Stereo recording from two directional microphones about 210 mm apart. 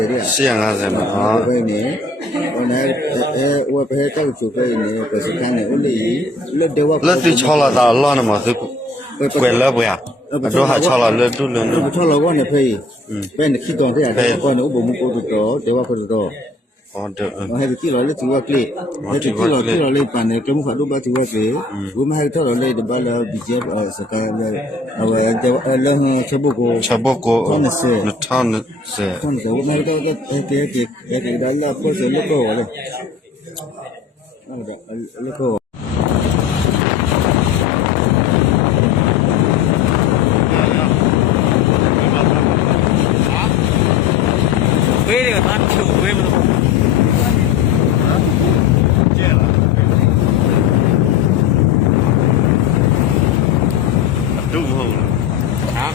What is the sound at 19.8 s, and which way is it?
Speech, 40° left (ahead or behind).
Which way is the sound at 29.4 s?
40° left (ahead or behind).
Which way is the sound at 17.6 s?
40° left (ahead or behind).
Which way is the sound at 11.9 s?
35° left (ahead or behind).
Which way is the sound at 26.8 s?
5° right (ahead or behind).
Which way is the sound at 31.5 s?
40° left (ahead or behind).